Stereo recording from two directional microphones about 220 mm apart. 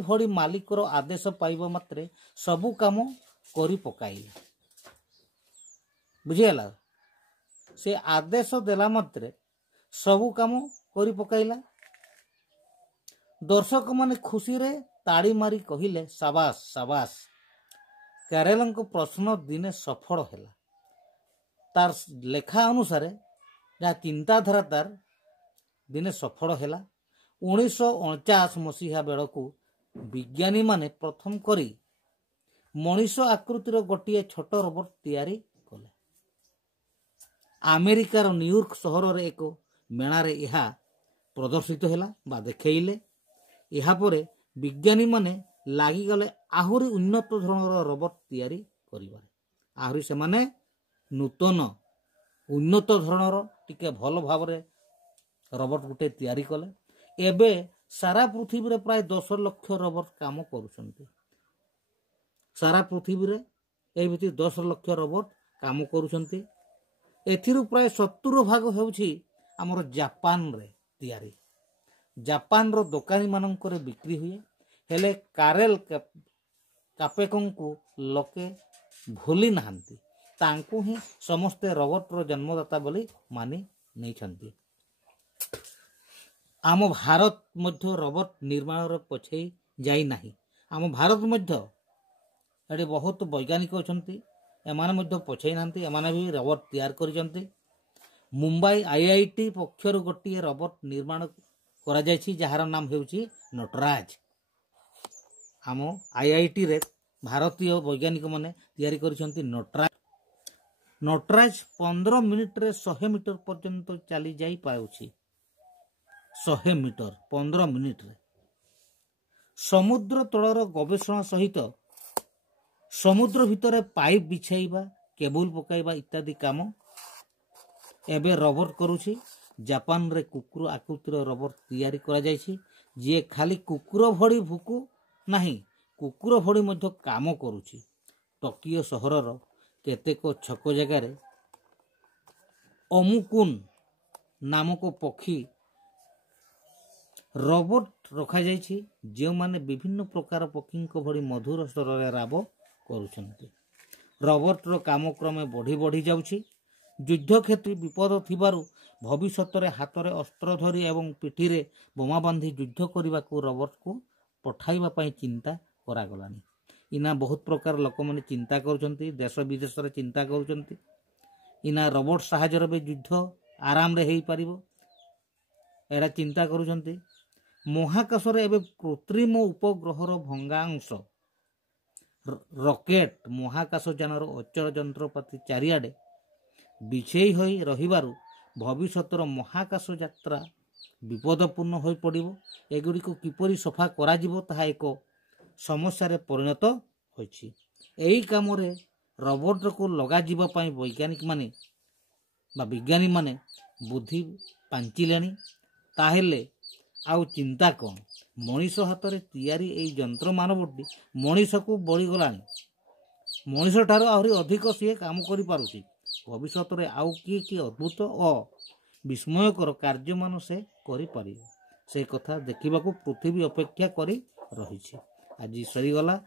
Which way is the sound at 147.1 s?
30° left (ahead or behind).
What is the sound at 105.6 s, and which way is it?
Speech, 20° left (ahead or behind).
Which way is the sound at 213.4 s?
30° left (ahead or behind).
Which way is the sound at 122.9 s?
35° left (ahead or behind).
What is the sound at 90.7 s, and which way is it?
Speech, 25° left (ahead or behind).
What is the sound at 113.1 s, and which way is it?
Speech, 30° left (ahead or behind).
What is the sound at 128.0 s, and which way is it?
Speech, 30° left (ahead or behind).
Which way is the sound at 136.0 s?
30° left (ahead or behind).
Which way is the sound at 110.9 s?
30° left (ahead or behind).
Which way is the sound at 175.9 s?
30° left (ahead or behind).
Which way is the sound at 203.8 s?
30° left (ahead or behind).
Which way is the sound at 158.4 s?
30° left (ahead or behind).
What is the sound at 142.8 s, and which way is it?
A man's voice, 25° left (ahead or behind).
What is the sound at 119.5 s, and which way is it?
Speech, 30° left (ahead or behind).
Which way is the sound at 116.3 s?
30° left (ahead or behind).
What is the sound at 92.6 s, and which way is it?
Speech, 25° left (ahead or behind).